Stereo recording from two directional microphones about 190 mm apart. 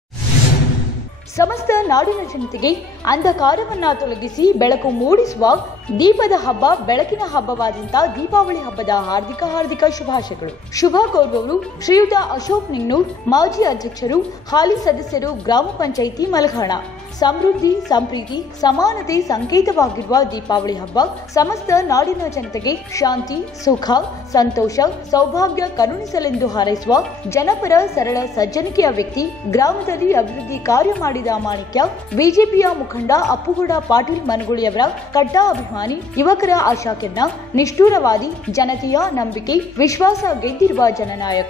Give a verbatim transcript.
ಸಮಸ್ತ ನಾಡಿನ ಜನತೆಗೆ ಅಂಧಕಾರವನ್ನ ತೊಲಗಿಸಿ ಬೆಳಕು ಮೂಡಿಸುವ ದೀಪದ ಹಬ್ಬ ಬೆಳಕಿನ ಹಬ್ಬವಾದಂತಹ ದೀಪಾವಳಿ ಹಬ್ಬದ ಹಾರ್ದಿಕ ಹಾರ್ದಿಕ ಶುಭಾಶಯಗಳು. ಶುಭ ಕೋರುವವರು ಶ್ರೀಯುತ ಅಶೋಕ್ ನಿಂಗ್ನೂರ್, ಮಾಜಿ ಅಧ್ಯಕ್ಷರು, ಹಾಲಿ ಸದಸ್ಯರು, ಗ್ರಾಮ ಪಂಚಾಯಿತಿ ಮಲಘಾಣ. ಸಮೃದ್ಧಿ, ಸಂಪ್ರೀತಿ, ಸಮಾನತೆ ಸಂಕೇತವಾಗಿರುವ ದೀಪಾವಳಿ ಹಬ್ಬ ಸಮಸ್ತ ನಾಡಿನ ಜನತೆಗೆ ಶಾಂತಿ, ಸುಖ, ಸಂತೋಷ, ಸೌಭಾಗ್ಯ ಕರುಣಿಸಲೆಂದು ಹಾರೈಸುವ ಜನಪರ ಸರಳ ಸಜ್ಜನಿಕೆಯ ವ್ಯಕ್ತಿ, ಗ್ರಾಮದಲ್ಲಿ ಅಭಿವೃದ್ಧಿ ಕಾರ್ಯ ಮಾಡಿದ ಮಾಣಿಕ್ಯ, ಬಿಜೆಪಿಯ ಮುಖಂಡ ಅಪ್ಪುಗೌಡ ಪಾಟೀಲ್ ಮನಗುಳಿಯವರ ಕಡ್ಡ ಅಭಿಮಾನಿ, ಯುವಕರ ಆಶಾಕಿರಣ, ನಿಷ್ಠುರವಾದಿ, ಜನತೆಯ ನಂಬಿಕೆ, ವಿಶ್ವಾಸ ಗೆದ್ದಿರುವ ಜನನಾಯಕ.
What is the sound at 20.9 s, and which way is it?
A woman's voice, 15° left (ahead or behind).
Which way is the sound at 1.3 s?
15° left (ahead or behind).